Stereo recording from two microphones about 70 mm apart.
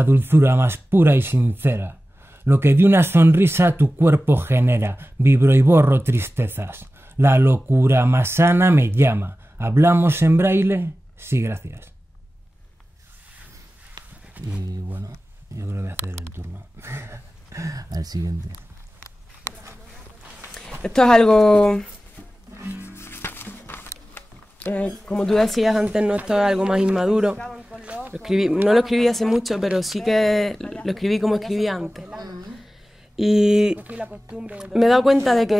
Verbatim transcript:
la dulzura más pura y sincera. Lo que de una sonrisa tu cuerpo genera, vibro y borro tristezas. La locura más sana me llama. ¿Hablamos en braille? Sí, gracias. Y bueno, yo creo que voy a hacer el turno al siguiente. Esto es algo... Eh, como tú decías antes, no, esto es algo más inmaduro. Lo escribí, no lo escribí hace mucho, pero sí que lo escribí como escribía antes. Y me he dado cuenta de que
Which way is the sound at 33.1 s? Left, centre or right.
Centre.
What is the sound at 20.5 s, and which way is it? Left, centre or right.
Speech, centre.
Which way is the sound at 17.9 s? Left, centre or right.
Right.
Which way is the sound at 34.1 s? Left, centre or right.
Centre.